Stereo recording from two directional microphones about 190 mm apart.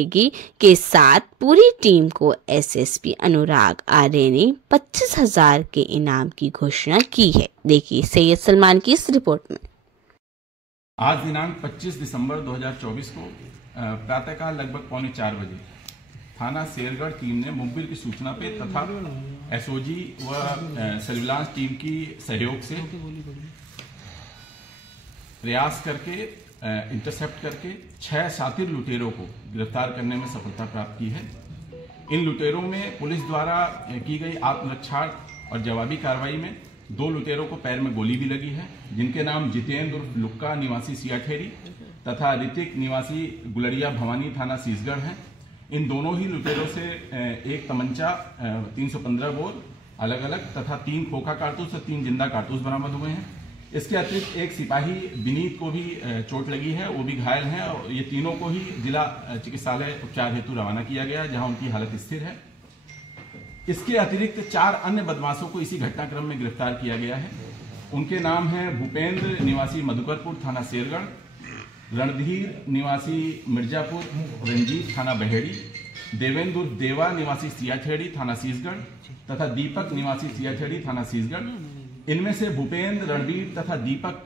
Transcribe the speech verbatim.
के साथ पूरी टीम को एसएसपी अनुराग आर्य ने पच्चीस हजार के इनाम की घोषणा की है। देखिए सैयद सलमान की इस रिपोर्ट में। आज दिनांक पच्चीस दिसंबर दो हज़ार चौबीस को प्रातःकाल लगभग पौने चार बजे थाना शेरगढ़ टीम ने मुखबिर की सूचना पे तथा एसओजी व सर्विलांस टीम की सहयोग से प्रयास करके इंटरसेप्ट करके छह शातिर लुटेरों को गिरफ्तार करने में सफलता प्राप्त की है। इन लुटेरों में पुलिस द्वारा की गई आत्मरक्षा और जवाबी कार्रवाई में दो लुटेरों को पैर में गोली भी लगी है, जिनके नाम जितेंद्र उर्फ लुक्का निवासी सियाठेरी तथा ऋतिक निवासी गुलरिया भवानी थाना सीसगढ़ है। इन दोनों ही लुटेरों से एक तमंचा, तीन सौ पंद्रह बोर अलग अलग तथा तीन खोखा कारतूस और तीन जिंदा कारतूस बरामद हुए हैं। इसके अतिरिक्त एक सिपाही विनीत को भी चोट लगी है, वो भी घायल हैं और ये तीनों को ही जिला चिकित्सालय उपचार हेतु रवाना किया गया, जहां उनकी हालत स्थिर है। इसके अतिरिक्त चार अन्य बदमाशों को इसी घटनाक्रम में गिरफ्तार किया गया है। उनके नाम हैं भूपेंद्र निवासी मधुकरपुर थाना शेरगढ़, रणधीर निवासी मिर्जापुर रंजीत थाना बहेड़ी, देवेंद्र देवा निवासी सियाठेड़ी थाना सीसगढ़ तथा दीपक निवासी सियाठेड़ी थाना सीसगढ़। इनमें से भूपेंद्र, रणवीर तथा दीपक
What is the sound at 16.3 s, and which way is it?
A man's voice, 25° left (ahead or behind).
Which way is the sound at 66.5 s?
20° left (ahead or behind).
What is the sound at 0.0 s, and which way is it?
A woman's voice, 45° right (ahead or behind).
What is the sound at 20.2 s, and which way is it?
A man's voice, 25° left (ahead or behind).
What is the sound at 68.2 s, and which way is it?
A man's voice, 20° left (ahead or behind).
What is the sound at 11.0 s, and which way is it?
A man's voice, 25° left (ahead or behind).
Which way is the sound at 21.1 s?
25° left (ahead or behind).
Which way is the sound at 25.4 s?
25° left (ahead or behind).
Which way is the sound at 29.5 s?
30° left (ahead or behind).